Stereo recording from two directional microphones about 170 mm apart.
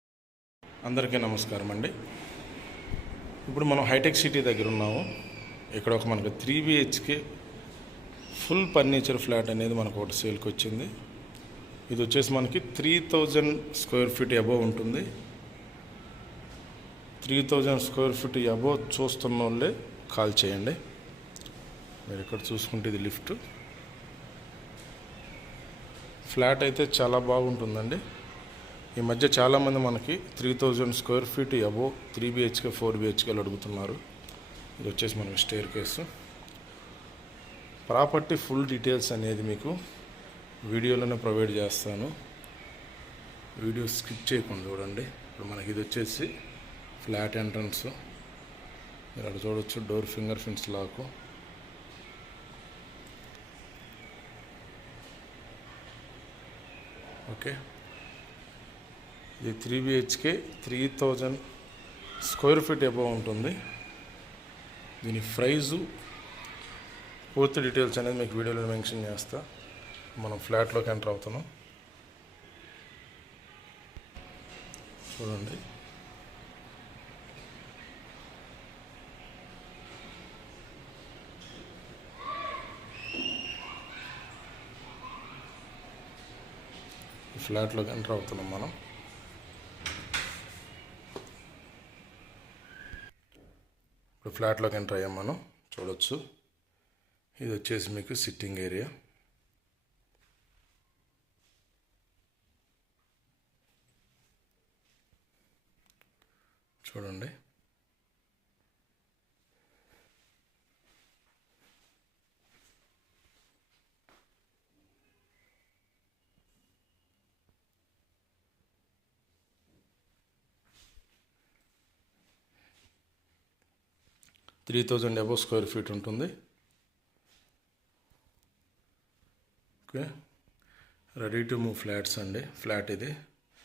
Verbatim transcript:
అందరికీ నమస్కారం అండి. ఇప్పుడు మనం హైటెక్ సిటీ దగ్గర ఉన్నాము. ఇక్కడ ఒక మనకు three BHK full furniture flat అనేది మనకు ఒకటి సేల్కి వచ్చింది. ఇది వచ్చేసి మనకి three thousand square feet above ఉంటుంది. Three thousand square feet above చూస్తున్న వాళ్ళే కాల్ చేయండి. మీరు ఇక్కడ చూసుకుంటే ఇది లిఫ్ట్. ఫ్లాట్ అయితే చాలా బాగుంటుందండి. ఈ మధ్య చాలామంది మనకి three thousand square feet above three BHK four బిహెచ్కేలు అడుగుతున్నారు. ఇది వచ్చేసి మనకి stair case. Property full details అనేది మీకు వీడియోలోనే ప్రొవైడ్ చేస్తాను. వీడియో స్కిప్ చేయకుండా చూడండి. ఇప్పుడు మనకి ఇది వచ్చేసి ఫ్లాట్ ఎంట్రన్స్. మీరు అక్కడ చూడవచ్చు డోర్ ఫింగర్ ప్రింట్స్ లాకు. ఓకే, ఇది three BHK three thousand square feet above ఉంటుంది. దీని ప్రైజు పూర్తి డీటెయిల్స్ అనేది మీకు వీడియోలో మెన్షన్ చేస్తా. మనం ఫ్లాట్లోకి ఎంటర్ అవుతున్నాం. చూడండి, ఫ్లాట్లోకి ఎంటర్ అవుతున్నాం మనం. ఇప్పుడు ఫ్లాట్లోకి ఎంటర్ అయ్యాం మనం. చూడవచ్చు, ఇది వచ్చేసి మీకు సిట్టింగ్ ఏరియా. చూడండి, three thousand above square feet ఉంటుంది. Okay, ready to move flats అండి. ఫ్లాట్ ఇది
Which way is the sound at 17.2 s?
15° left (ahead or behind).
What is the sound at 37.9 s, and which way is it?
A man's voice, 20° left (ahead or behind).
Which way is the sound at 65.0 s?
25° left (ahead or behind).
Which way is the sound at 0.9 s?
15° left (ahead or behind).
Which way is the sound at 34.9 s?
25° left (ahead or behind).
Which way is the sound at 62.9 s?
5° left (ahead or behind).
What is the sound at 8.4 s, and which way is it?
A man's voice, 20° left (ahead or behind).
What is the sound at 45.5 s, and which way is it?
Speech, 15° left (ahead or behind).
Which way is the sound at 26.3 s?
20° left (ahead or behind).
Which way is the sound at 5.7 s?
15° left (ahead or behind).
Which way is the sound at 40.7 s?
20° left (ahead or behind).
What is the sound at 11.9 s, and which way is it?
A man's voice, 20° left (ahead or behind).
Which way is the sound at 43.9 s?
10° left (ahead or behind).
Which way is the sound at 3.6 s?
15° left (ahead or behind).